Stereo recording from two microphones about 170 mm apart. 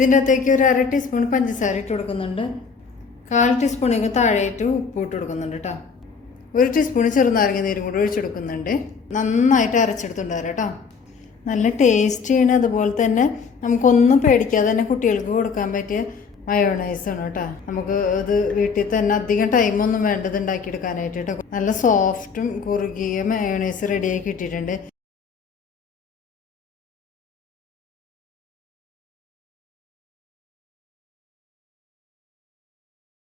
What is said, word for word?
ഇതിനകത്തേക്ക് ഒരു അര ടീസ്പൂൺ പഞ്ചസാര ഇട്ട് കൊടുക്കുന്നുണ്ട്. കാൽ ടീസ്പൂണിന് താഴെയിട്ട് ഉപ്പ് ഇട്ട് കൊടുക്കുന്നുണ്ട് കേട്ടോ. ഒരു ടീസ്പൂൺ ചെറുനാരങ്ങ നീരും കൂടി ഒഴിച്ചെടുക്കുന്നുണ്ട്. നന്നായിട്ട് അരച്ചെടുത്തുകൊണ്ട് വരാം കേട്ടോ. നല്ല ടേസ്റ്റിയാണ്. അതുപോലെ തന്നെ നമുക്കൊന്നും പേടിക്കാതെ തന്നെ കുട്ടികൾക്ക് കൊടുക്കാൻ പറ്റിയ മയോണൈസാണ് കേട്ടോ. നമുക്ക് അത് വീട്ടിൽ തന്നെ അധികം ടൈമൊന്നും വേണ്ടത് ഉണ്ടാക്കിയെടുക്കാനായിട്ട് കേട്ടോ. നല്ല സോഫ്റ്റും കുറുകിയ മയോണൈസ് റെഡിയാക്കി കിട്ടിയിട്ടുണ്ട്.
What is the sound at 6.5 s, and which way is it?
A woman's voice, 55° left (ahead or behind).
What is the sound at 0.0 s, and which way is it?
A woman's voice, 50° left (ahead or behind).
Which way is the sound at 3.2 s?
45° left (ahead or behind).